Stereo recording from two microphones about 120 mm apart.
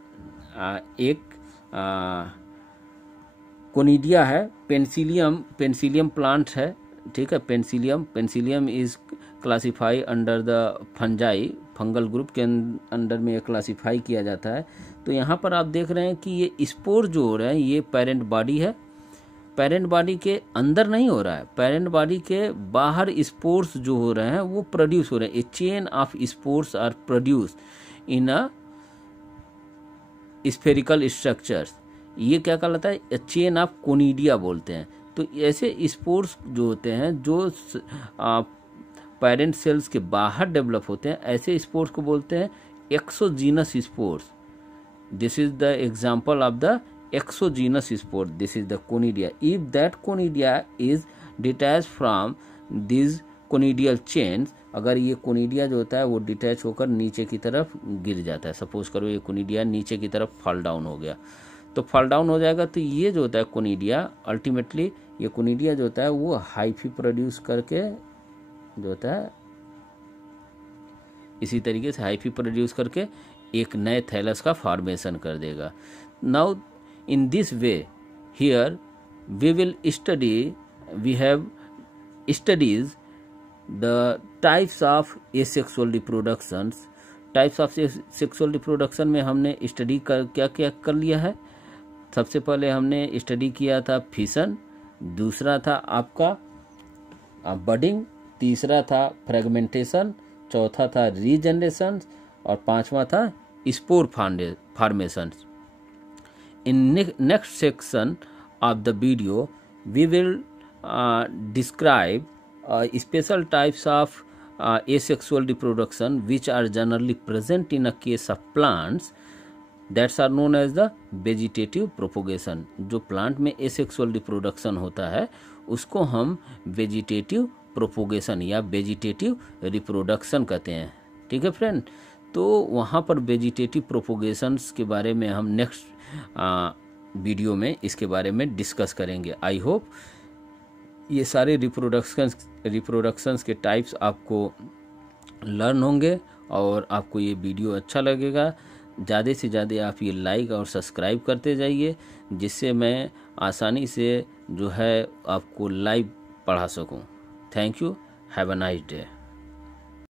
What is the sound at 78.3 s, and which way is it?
Speech, centre (ahead or behind).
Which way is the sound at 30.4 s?
5° right (ahead or behind).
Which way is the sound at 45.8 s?
5° right (ahead or behind).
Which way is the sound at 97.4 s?
25° right (ahead or behind).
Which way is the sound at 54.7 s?
20° left (ahead or behind).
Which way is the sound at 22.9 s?
Centre (ahead or behind).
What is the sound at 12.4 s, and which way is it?
Speech, 15° left (ahead or behind).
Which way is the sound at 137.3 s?
Centre (ahead or behind).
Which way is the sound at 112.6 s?
25° right (ahead or behind).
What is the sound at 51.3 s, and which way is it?
Speech, 5° left (ahead or behind).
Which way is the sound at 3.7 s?
15° left (ahead or behind).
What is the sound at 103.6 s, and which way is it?
Speech, 5° right (ahead or behind).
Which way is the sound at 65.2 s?
25° left (ahead or behind).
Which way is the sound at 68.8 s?
25° left (ahead or behind).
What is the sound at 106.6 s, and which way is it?
Speech, centre (ahead or behind).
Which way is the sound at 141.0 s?
5° right (ahead or behind).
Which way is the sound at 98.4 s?
35° right (ahead or behind).